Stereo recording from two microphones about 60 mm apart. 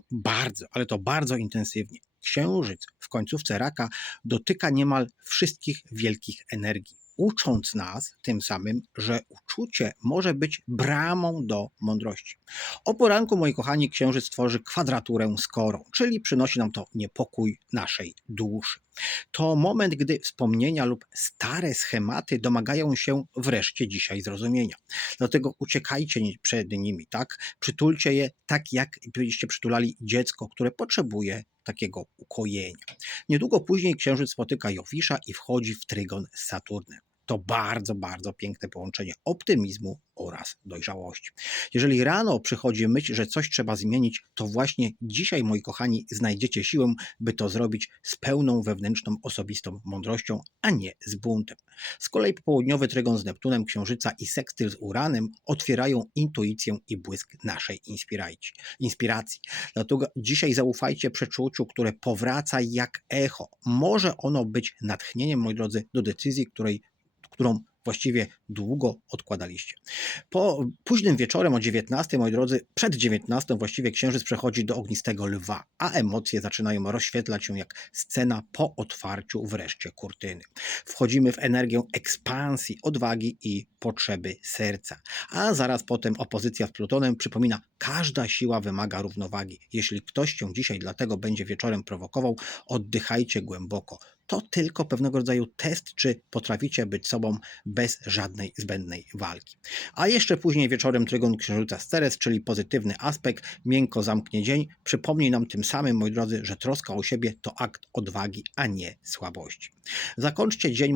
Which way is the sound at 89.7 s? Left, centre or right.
Right.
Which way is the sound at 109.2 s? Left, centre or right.
Right.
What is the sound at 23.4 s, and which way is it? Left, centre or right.
Speech, right.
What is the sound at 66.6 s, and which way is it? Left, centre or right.
Speech, right.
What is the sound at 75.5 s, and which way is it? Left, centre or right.
Speech, right.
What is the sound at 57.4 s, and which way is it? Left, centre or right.
Speech, right.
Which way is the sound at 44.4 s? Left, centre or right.
Right.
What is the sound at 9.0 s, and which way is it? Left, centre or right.
Speech, right.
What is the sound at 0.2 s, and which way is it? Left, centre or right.
Speech, right.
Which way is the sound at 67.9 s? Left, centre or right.
Right.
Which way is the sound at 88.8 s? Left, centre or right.
Right.